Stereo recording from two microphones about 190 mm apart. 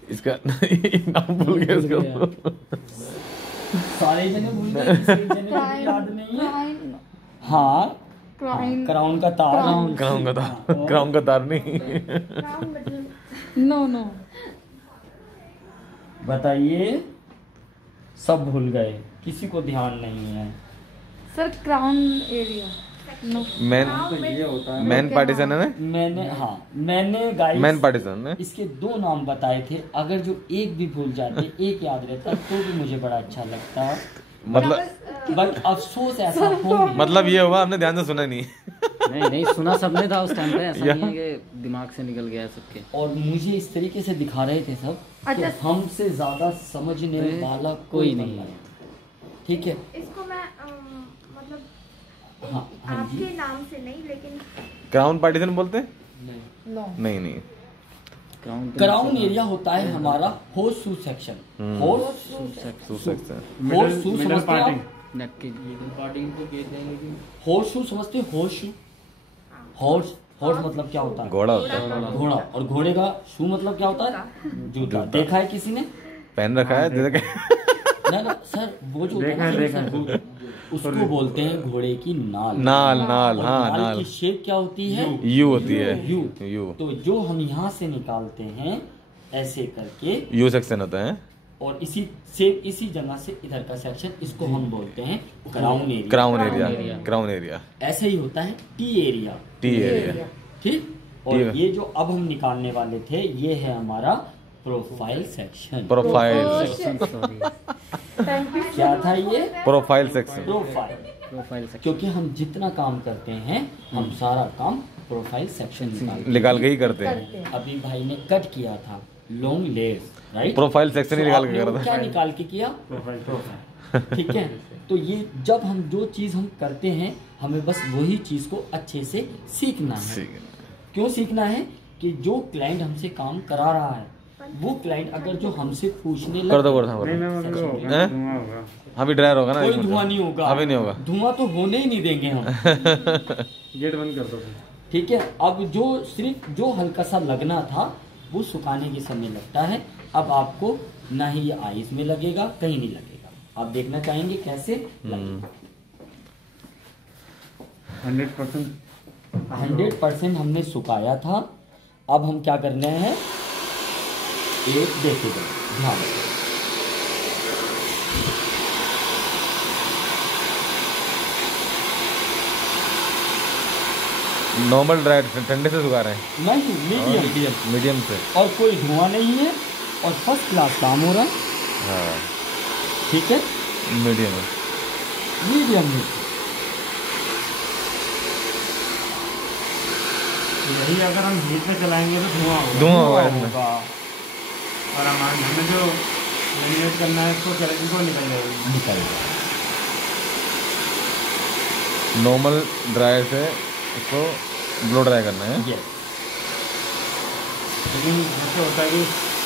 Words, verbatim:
इसका नाम भूल गया इसका सारे जने भूल गए किसी जने को याद नहीं है। हाँ क्राउन का तार क्राउन का तार क्राउन का तार नहीं नो नो बताइए सब भूल गए किसी को ध्यान नहीं है सर। क्राउन एरिया मैन तो ये होता है मैन पार्टीशन है ना मैंने हाँ मैंने गाइस मैन पार्टीशन है इसके दो नाम बताए थे। अगर जो एक भी भूल जाते एक याद रहता तो भी मुझे बड़ा अच्छा लगता मतलब बट अफसोस ऐसा हो मतलब ये हुआ हमने ध्यान से सुना नहीं नहीं नहीं सुना सबने था उस टाइम पे ऐसा नहीं है कि दिमाग से निकल गया सबके। और मुझे इस तरीके से दिखा रहे थे सब अच्छा तो हमसे ज्यादा समझने वाला कोई नहीं है ठीक है। इसको मैं मतलब हाँ, हाँ आपके नाम से नहीं लेकिन क्राउन पार्टीशन बोलते हैं नहीं नहीं नहीं क्राउन क्राउन एरिया होता है हमारा horse shoe section horse shoe section horse shoe समझते हैं नेक के मिडिल पार्टिंग को कहते हैं लेकिन हॉर्स शू समझते हैं हॉर्स शू हॉर्स हॉर्स मतलब क्या होता है घोड़ा होता है घोड़ा और घोड़े का शू मतलब क्या होता है जूता। देखा है किसी ने पहन रखा है ना ना सर वो जो देखा है देखा है उसको बोलते हैं घोड़े की नाल नाल नाल हाँ नाल की शेप क्या होती है यू होती है यू यू तो जो हम यहाँ से निकालते हैं ऐसे करके यू सेक्शन होता है और इसी से इसी जगह से इधर का सेक्शन इसको हम बोलते हैं crown area crown area crown area ऐसे ही होता है टी एरिया टी एरिया ठीक। और ये जो अब हम निकालने वाले थे ये है हमारा प्रोफाइल सेक्शन प्रोफाइल सेक्शन क्या था ये profile section profile profile section क्योंकि हम जितना काम करते हैं हम सारा काम प्रोफाइल सेक्शन निकाल के ही करते हैं। अभी भाई ने कट किया था long layers right profile section ही निकाल के कर रहा था क्या निकाल के किया प्रोफाइल ठीक है। तो ये जब हम जो चीज हम करते हैं हमें बस वही चीज को अच्छे से सीखना है। क्यों सीखना है कि जो क्लाइंट हमसे काम करा रहा है वो क्लाइंट अगर जो हमसे पूछने लगे कर दो अभी ड्रायर होगा ना कोई धुआं नहीं होगा अभी नहीं होगा धुआं तो होने ही नहीं देंगे हम गेट बंद कर दो ठीक है। अब जो सिर्फ जो हल्का सा लगना था वो सुखाने के समय लगता है। अब आपको ना ही ये आइस में लगेगा कहीं नहीं लगेगा। आप देखना चाहेंगे कैसे हंड्रेड परसेंट हंड्रेड परसेंट हमने सुखाया था। अब हम क्या करने हैं एक देखिएगा ध्यान रखिए नॉर्मल ड्राई ठंडे से सुखा रहे हैं नहीं मीडियम मीडियम मीडियम से और कोई धुआं नहीं है और फर्स्ट क्लास काम हो रहा है हाँ ठीक है मीडियम मीडियम में यही अगर हम हीट में चलाएंगे तो धुआं होगा धुआं होगा और हमें जो मैरिनेट करना है इसको इसको निकल जाएगा निकल जाएगा नॉर्मल ड्रायर से इसको ब्लो ड्राई करना है। लेकिन जैसे होता है कि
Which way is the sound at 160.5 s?
30° left (ahead or behind).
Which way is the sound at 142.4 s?
5° right (ahead or behind).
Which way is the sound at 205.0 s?
5° right (ahead or behind).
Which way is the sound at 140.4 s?
Centre (ahead or behind).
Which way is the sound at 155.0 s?
Centre (ahead or behind).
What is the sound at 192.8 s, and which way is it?
Speech, centre (ahead or behind).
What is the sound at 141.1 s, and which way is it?
Speech, 40° left (ahead or behind).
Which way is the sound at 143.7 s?
20° left (ahead or behind).